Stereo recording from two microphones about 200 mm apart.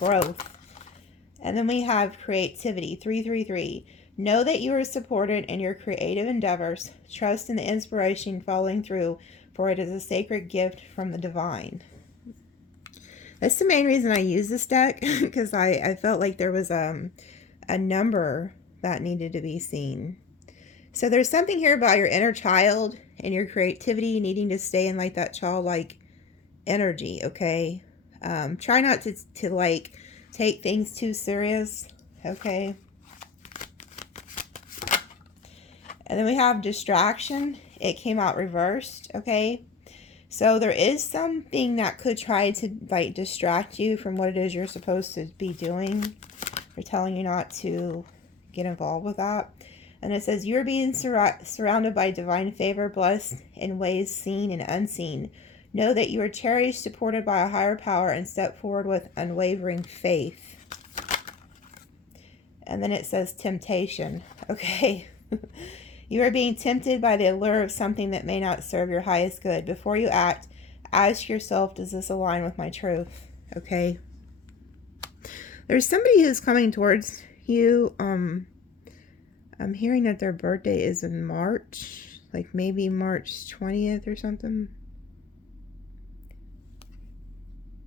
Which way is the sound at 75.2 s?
40° left (ahead or behind).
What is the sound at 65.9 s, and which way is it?
Speech, 30° left (ahead or behind).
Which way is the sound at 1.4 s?
30° left (ahead or behind).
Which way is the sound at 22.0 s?
35° left (ahead or behind).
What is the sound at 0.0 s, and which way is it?
A woman's voice, 40° left (ahead or behind).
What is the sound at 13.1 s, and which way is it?
A woman's voice, 35° left (ahead or behind).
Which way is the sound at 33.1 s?
40° left (ahead or behind).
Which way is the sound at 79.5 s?
40° left (ahead or behind).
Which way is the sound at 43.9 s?
30° left (ahead or behind).